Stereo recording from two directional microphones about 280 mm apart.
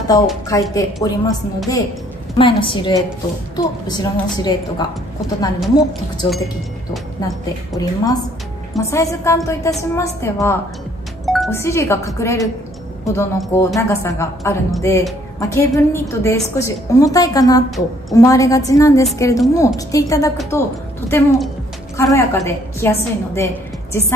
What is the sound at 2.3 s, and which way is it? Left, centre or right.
A woman's voice, centre.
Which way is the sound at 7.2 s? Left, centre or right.
Centre.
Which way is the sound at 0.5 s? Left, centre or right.
Centre.